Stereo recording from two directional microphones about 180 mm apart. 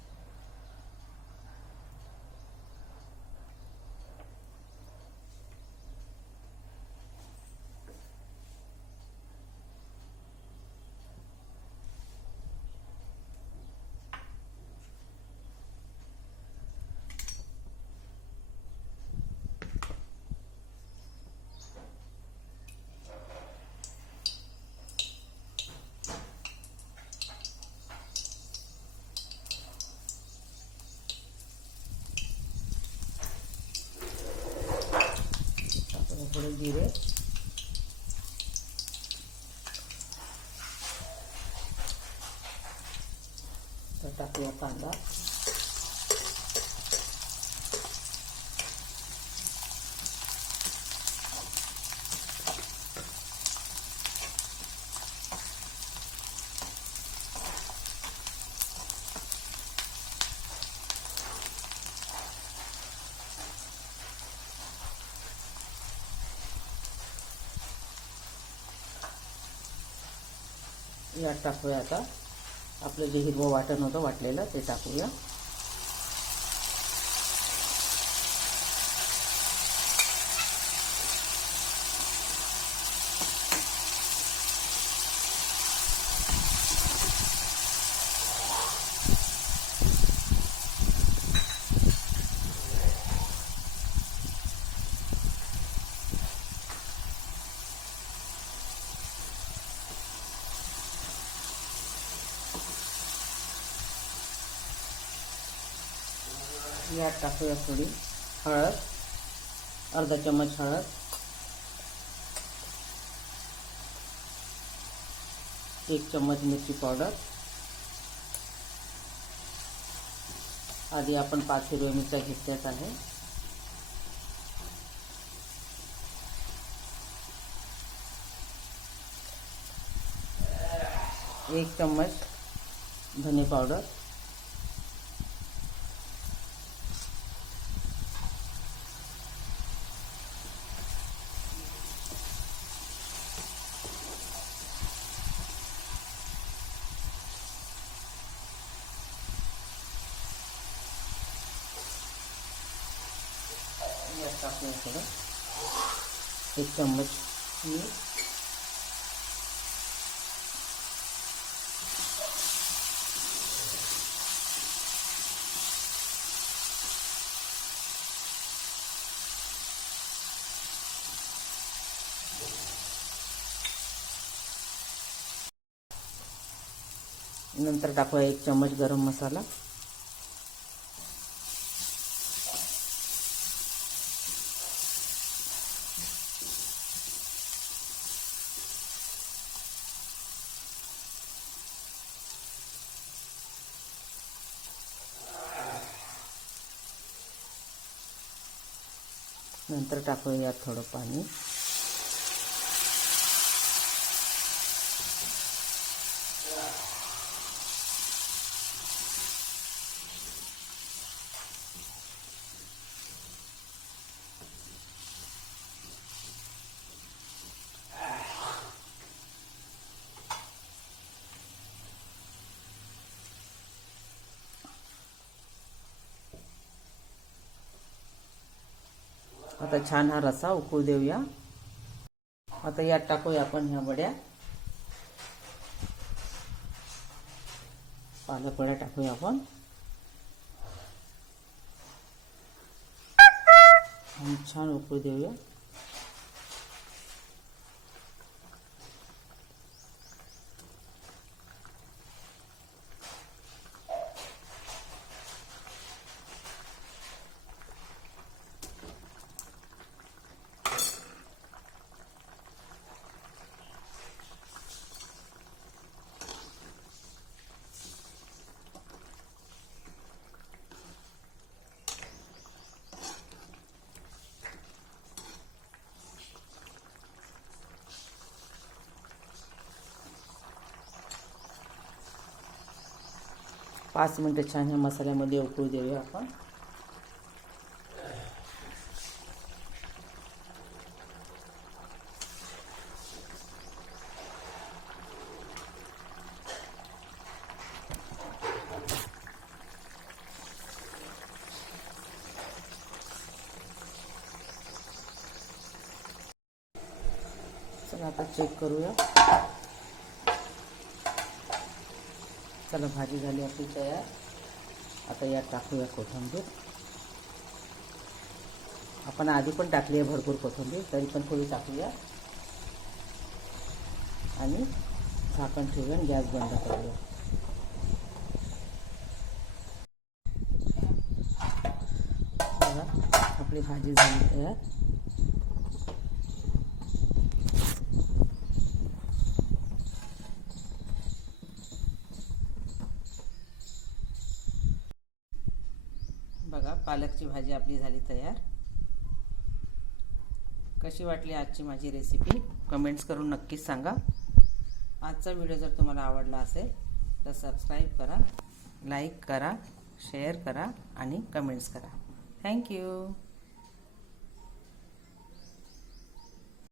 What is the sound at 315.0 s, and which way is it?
Speech, 20° left (ahead or behind).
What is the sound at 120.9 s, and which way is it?
Speech, 25° left (ahead or behind).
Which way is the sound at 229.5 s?
20° left (ahead or behind).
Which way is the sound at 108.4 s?
15° left (ahead or behind).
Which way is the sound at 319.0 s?
20° left (ahead or behind).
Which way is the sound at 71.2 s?
20° left (ahead or behind).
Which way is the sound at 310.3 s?
30° left (ahead or behind).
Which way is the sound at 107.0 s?
20° left (ahead or behind).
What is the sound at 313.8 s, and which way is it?
Speech, 20° left (ahead or behind).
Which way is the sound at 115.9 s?
25° left (ahead or behind).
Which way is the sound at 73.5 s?
20° left (ahead or behind).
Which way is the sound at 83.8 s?
20° left (ahead or behind).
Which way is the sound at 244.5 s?
30° left (ahead or behind).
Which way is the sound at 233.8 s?
35° left (ahead or behind).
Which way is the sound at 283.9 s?
20° left (ahead or behind).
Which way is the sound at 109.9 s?
30° left (ahead or behind).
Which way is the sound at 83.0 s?
20° left (ahead or behind).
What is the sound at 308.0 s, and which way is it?
Stir, 15° left (ahead or behind).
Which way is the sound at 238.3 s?
20° left (ahead or behind).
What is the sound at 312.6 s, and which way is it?
Speech, centre (ahead or behind).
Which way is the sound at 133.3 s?
25° left (ahead or behind).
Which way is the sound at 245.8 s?
Centre (ahead or behind).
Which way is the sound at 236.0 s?
Centre (ahead or behind).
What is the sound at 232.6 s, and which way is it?
Speech, 15° left (ahead or behind).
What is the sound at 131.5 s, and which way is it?
Speech, 15° left (ahead or behind).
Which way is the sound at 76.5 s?
20° left (ahead or behind).